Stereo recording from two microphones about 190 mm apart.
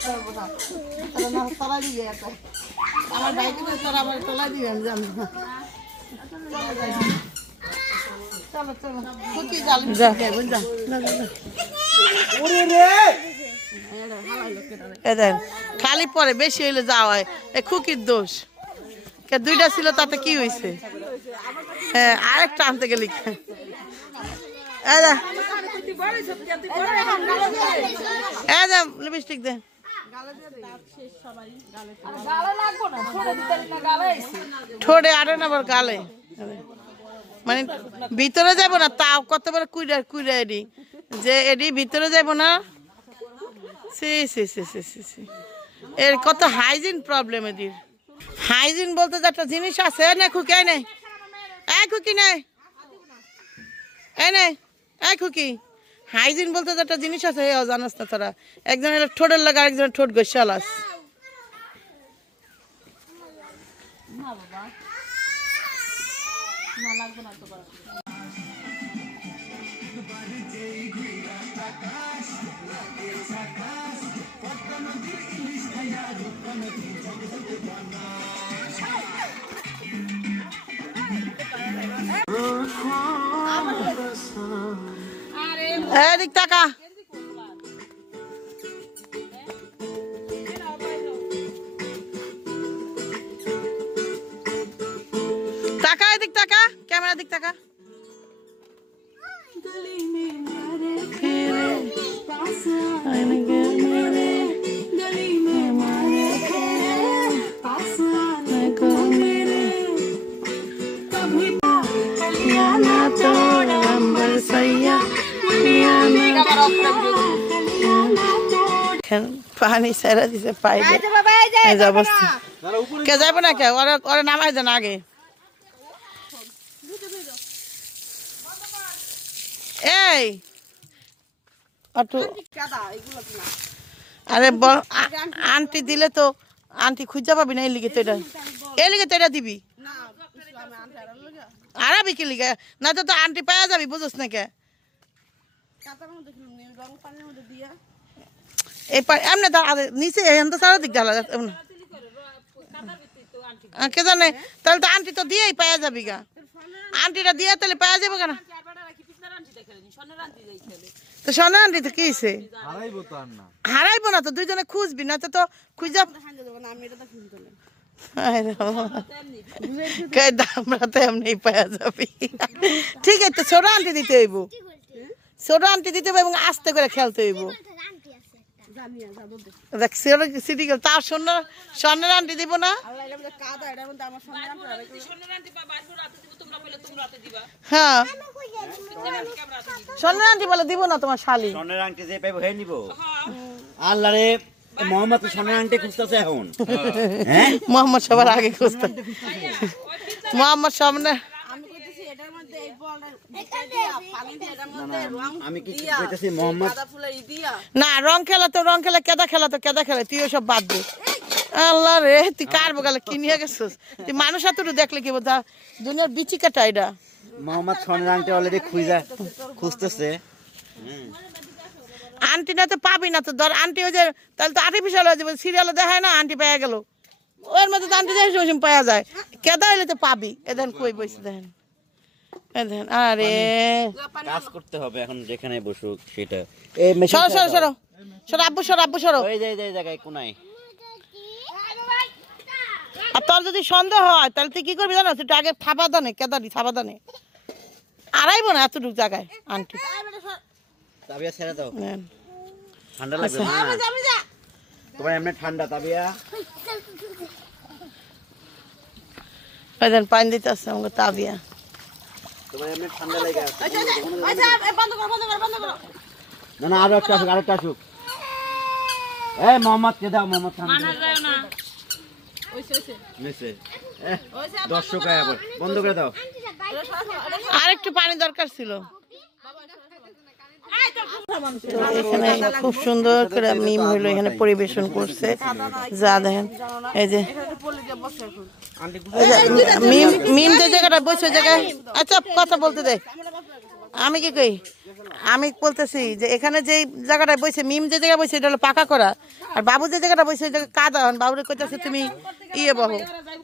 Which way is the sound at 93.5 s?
20° left (ahead or behind).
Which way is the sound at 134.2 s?
5° right (ahead or behind).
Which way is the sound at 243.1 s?
15° right (ahead or behind).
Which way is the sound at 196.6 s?
Centre (ahead or behind).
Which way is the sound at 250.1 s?
25° right (ahead or behind).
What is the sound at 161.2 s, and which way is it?
A woman's voice, 20° right (ahead or behind).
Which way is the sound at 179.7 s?
10° right (ahead or behind).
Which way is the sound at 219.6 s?
60° right (ahead or behind).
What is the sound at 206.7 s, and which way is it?
A man's voice, 25° right (ahead or behind).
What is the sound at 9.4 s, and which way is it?
A woman's voice, 25° right (ahead or behind).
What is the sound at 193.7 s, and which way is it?
A man's voice, 50° right (ahead or behind).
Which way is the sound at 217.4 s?
65° right (ahead or behind).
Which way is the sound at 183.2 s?
45° left (ahead or behind).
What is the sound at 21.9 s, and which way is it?
Speech, 10° right (ahead or behind).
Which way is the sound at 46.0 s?
5° right (ahead or behind).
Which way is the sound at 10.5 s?
40° right (ahead or behind).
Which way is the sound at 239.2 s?
50° right (ahead or behind).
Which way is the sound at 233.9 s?
Centre (ahead or behind).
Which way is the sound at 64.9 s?
55° right (ahead or behind).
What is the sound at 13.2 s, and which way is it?
Baby cry, 30° right (ahead or behind).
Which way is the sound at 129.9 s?
Centre (ahead or behind).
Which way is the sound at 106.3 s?
25° right (ahead or behind).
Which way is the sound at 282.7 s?
5° right (ahead or behind).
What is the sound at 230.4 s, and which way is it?
A man's voice, 5° right (ahead or behind).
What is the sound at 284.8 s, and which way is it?
Speech, 10° left (ahead or behind).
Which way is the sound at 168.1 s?
5° right (ahead or behind).